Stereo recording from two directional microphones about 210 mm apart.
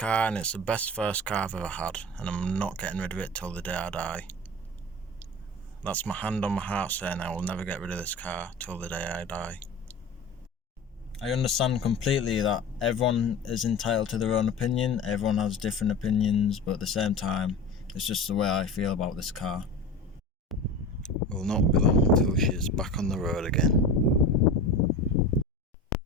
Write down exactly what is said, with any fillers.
car, and it's the best first car I've ever had, and I'm not getting rid of it till the day I die. That's my hand on my heart saying I will never get rid of this car till the day I die. I understand completely that everyone is entitled to their own opinion, everyone has different opinions, but at the same time, it's just the way I feel about this car. Will not be long till she is back on the road again.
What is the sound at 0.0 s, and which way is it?
Speech, 5° left (ahead or behind).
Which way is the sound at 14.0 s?
70° left (ahead or behind).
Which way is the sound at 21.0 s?
5° left (ahead or behind).